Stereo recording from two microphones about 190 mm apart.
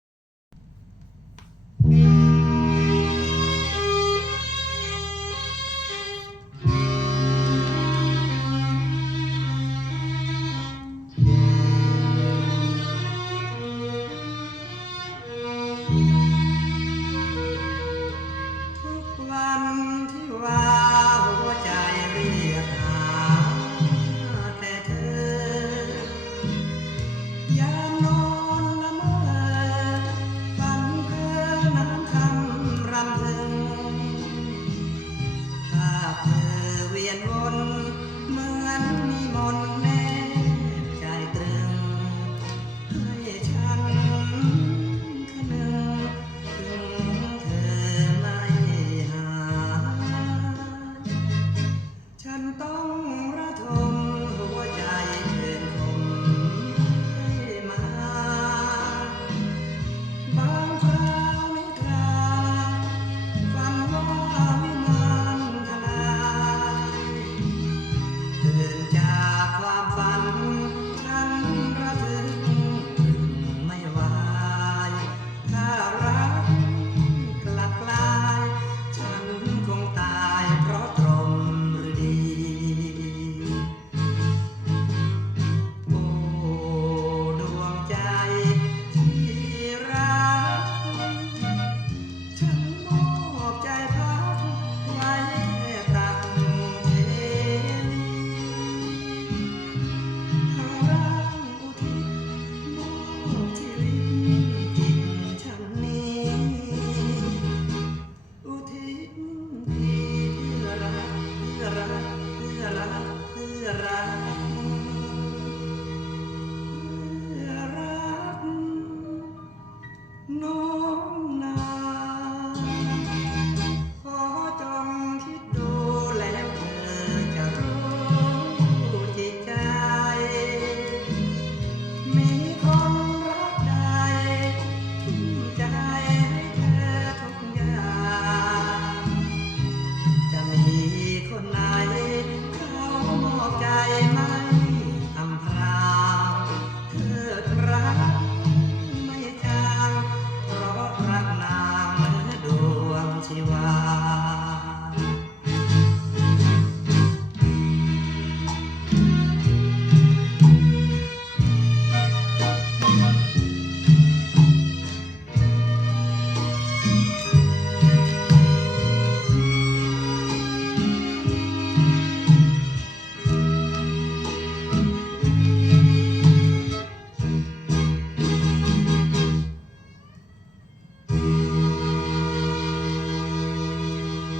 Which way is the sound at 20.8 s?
40° left (ahead or behind).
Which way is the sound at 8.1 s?
40° left (ahead or behind).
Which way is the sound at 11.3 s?
40° left (ahead or behind).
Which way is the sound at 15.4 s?
40° left (ahead or behind).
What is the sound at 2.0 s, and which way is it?
Music, 40° left (ahead or behind).